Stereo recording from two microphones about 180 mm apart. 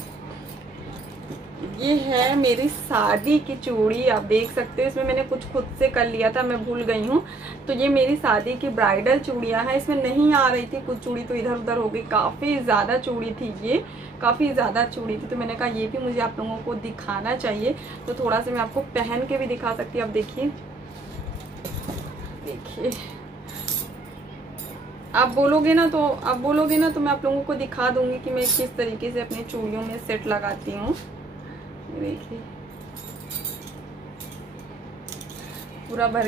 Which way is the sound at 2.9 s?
10° right (ahead or behind).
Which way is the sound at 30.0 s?
10° right (ahead or behind).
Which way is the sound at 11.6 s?
10° right (ahead or behind).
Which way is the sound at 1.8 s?
25° right (ahead or behind).